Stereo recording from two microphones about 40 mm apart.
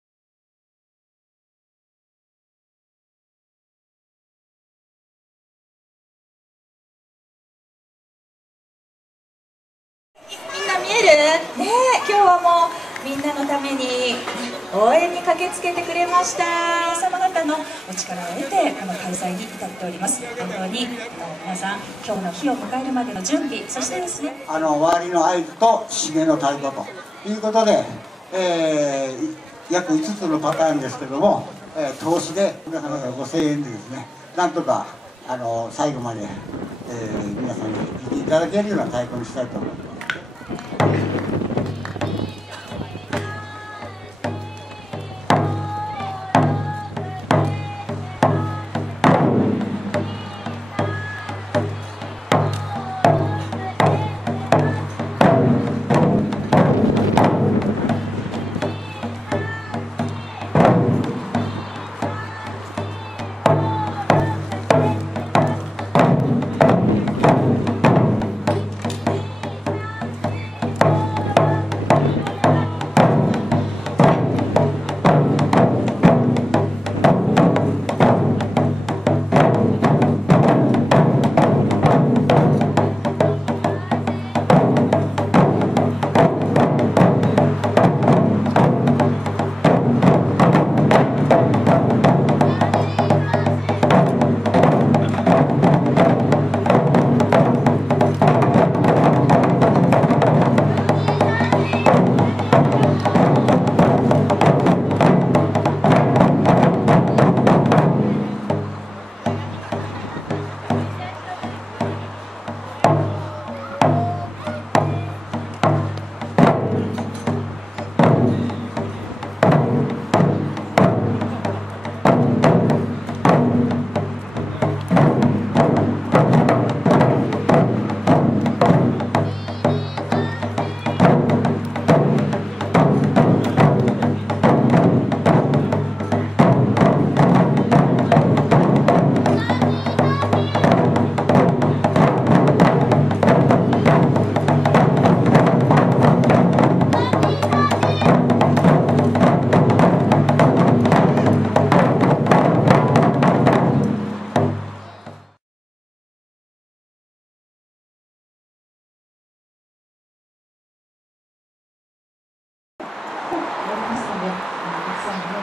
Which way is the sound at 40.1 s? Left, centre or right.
Centre.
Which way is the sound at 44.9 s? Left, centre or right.
Centre.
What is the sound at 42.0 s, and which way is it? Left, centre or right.
Music, centre.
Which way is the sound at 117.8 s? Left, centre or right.
Centre.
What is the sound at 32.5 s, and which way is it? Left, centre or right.
A man's voice, centre.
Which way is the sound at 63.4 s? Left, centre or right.
Centre.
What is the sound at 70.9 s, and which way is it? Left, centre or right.
Music, centre.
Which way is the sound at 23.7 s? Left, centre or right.
Centre.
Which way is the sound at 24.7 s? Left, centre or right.
Centre.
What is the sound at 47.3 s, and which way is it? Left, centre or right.
Music, centre.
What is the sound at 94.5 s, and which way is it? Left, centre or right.
Music, centre.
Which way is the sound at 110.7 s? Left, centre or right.
Centre.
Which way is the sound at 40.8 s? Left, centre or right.
Centre.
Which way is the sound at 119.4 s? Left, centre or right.
Centre.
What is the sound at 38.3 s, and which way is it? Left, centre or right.
Speech, centre.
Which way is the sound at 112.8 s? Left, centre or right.
Centre.